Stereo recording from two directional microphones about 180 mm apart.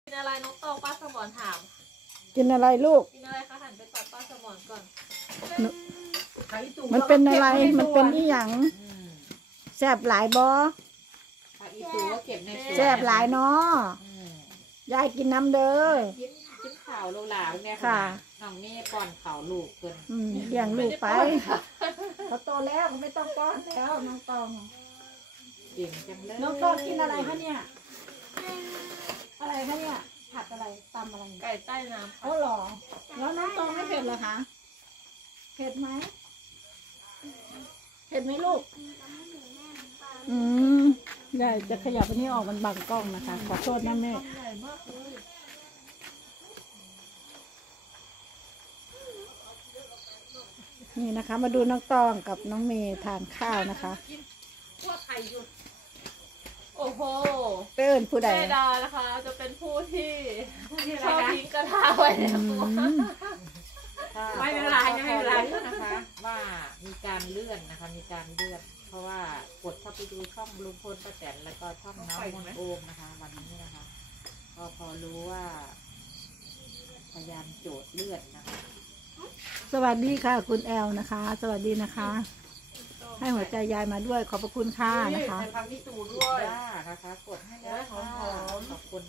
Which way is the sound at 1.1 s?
Centre (ahead or behind).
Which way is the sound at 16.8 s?
25° left (ahead or behind).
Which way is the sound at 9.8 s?
15° right (ahead or behind).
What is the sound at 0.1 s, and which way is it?
Dishes, centre (ahead or behind).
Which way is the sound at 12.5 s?
10° right (ahead or behind).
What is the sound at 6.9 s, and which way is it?
Speech, 10° right (ahead or behind).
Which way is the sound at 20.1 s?
10° right (ahead or behind).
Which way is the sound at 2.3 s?
10° right (ahead or behind).